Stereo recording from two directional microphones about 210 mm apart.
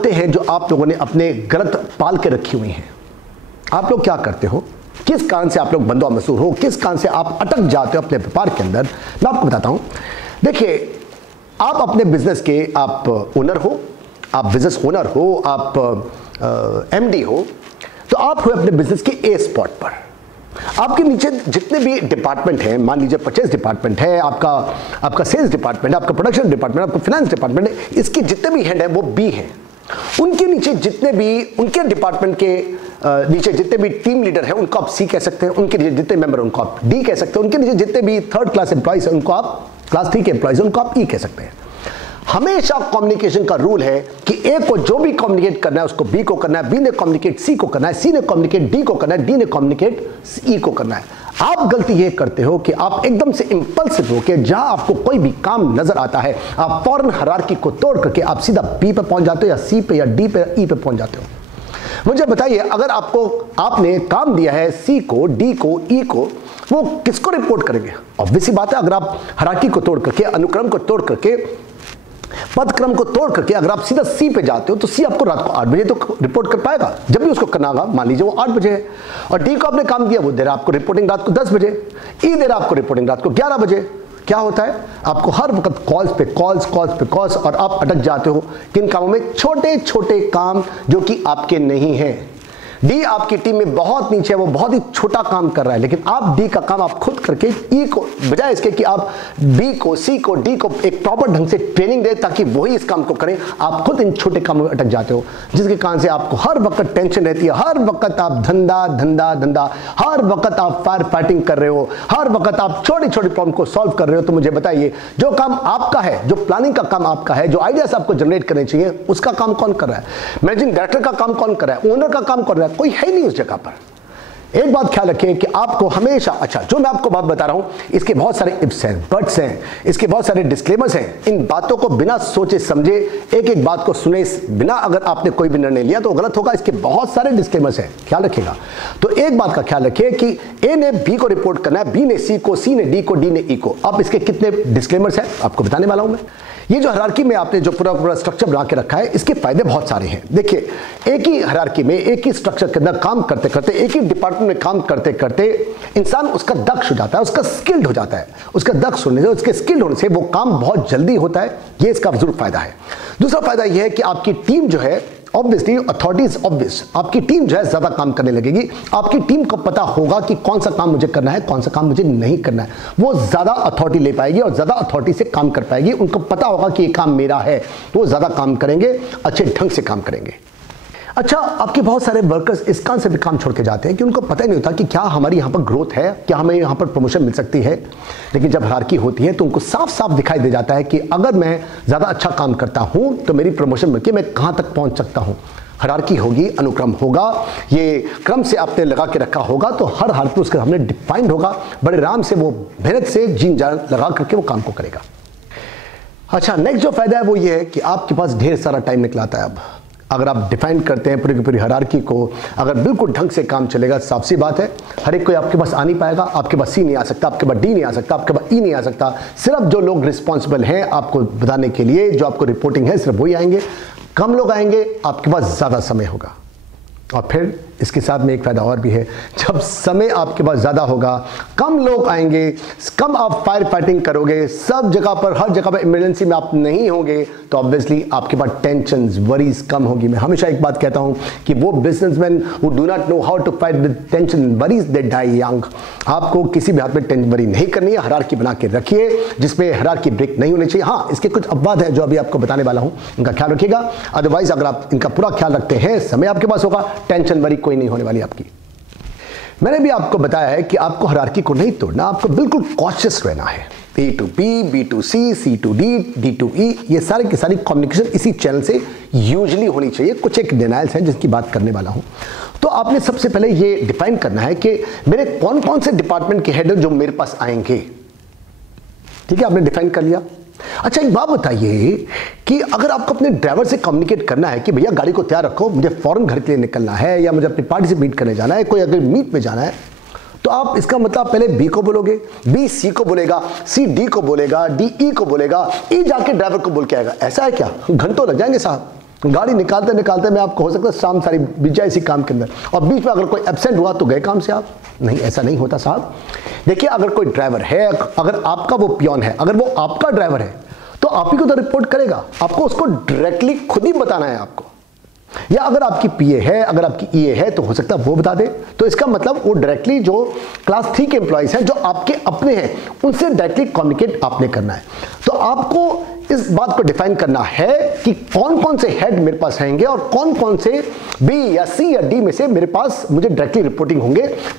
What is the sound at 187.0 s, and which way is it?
A man's voice, 5° right (ahead or behind).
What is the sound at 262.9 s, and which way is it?
Speech, 5° right (ahead or behind).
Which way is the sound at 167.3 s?
5° right (ahead or behind).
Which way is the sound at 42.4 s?
5° right (ahead or behind).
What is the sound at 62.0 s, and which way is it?
Speech, 5° right (ahead or behind).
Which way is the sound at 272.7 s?
5° right (ahead or behind).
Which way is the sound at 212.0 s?
25° right (ahead or behind).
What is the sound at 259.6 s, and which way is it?
A man's voice, 5° right (ahead or behind).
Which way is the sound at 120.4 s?
10° right (ahead or behind).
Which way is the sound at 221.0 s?
25° right (ahead or behind).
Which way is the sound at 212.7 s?
10° right (ahead or behind).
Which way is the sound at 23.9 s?
5° right (ahead or behind).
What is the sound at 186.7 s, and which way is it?
Speech, 20° right (ahead or behind).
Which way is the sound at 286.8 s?
5° right (ahead or behind).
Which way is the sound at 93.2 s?
10° right (ahead or behind).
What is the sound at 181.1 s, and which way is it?
Speech, 10° right (ahead or behind).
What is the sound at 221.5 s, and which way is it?
A man's voice, 5° right (ahead or behind).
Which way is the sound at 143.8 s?
5° right (ahead or behind).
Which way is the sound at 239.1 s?
5° right (ahead or behind).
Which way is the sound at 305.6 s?
25° right (ahead or behind).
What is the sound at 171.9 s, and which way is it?
Speech, 10° right (ahead or behind).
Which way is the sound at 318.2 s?
10° right (ahead or behind).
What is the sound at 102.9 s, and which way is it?
Speech, 20° right (ahead or behind).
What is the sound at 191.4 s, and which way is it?
A man's voice, 10° right (ahead or behind).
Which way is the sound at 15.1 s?
25° right (ahead or behind).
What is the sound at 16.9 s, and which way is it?
A man's voice, 10° right (ahead or behind).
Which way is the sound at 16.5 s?
25° right (ahead or behind).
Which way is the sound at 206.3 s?
5° right (ahead or behind).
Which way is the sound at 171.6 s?
25° right (ahead or behind).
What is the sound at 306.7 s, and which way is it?
A man's voice, 5° right (ahead or behind).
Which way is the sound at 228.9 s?
10° right (ahead or behind).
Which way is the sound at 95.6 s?
10° right (ahead or behind).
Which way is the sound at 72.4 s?
10° right (ahead or behind).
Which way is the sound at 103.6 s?
5° right (ahead or behind).